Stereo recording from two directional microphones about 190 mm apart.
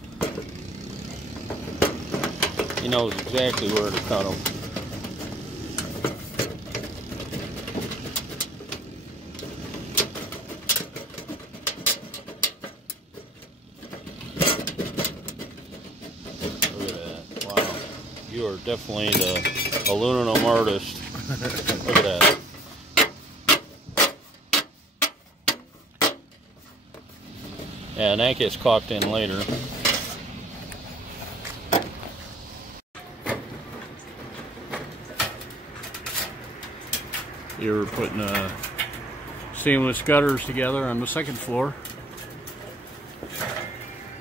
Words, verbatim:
He knows exactly where to cut them. Look at that. Wow. You are definitely the aluminum artist. Look at that. Yeah, and that gets caulked in later. You were putting uh, seamless gutters together on the second floor.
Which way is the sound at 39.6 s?
10° left (ahead or behind).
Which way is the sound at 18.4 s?
Centre (ahead or behind).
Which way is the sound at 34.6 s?
5° right (ahead or behind).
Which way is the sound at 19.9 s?
Centre (ahead or behind).